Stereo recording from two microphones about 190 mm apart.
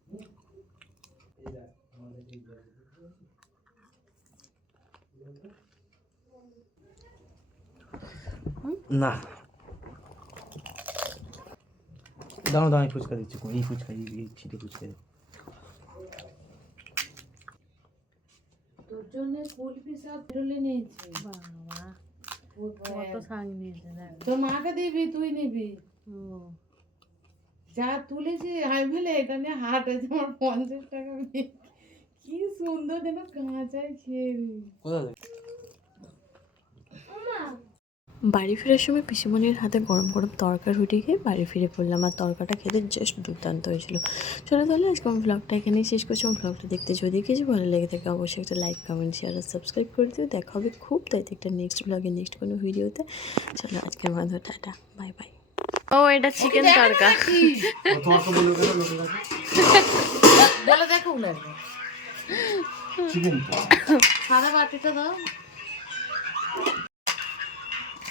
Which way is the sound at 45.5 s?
35° left (ahead or behind).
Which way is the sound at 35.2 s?
10° right (ahead or behind).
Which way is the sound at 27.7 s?
45° right (ahead or behind).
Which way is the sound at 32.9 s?
45° right (ahead or behind).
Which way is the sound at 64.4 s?
45° left (ahead or behind).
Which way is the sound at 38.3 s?
45° left (ahead or behind).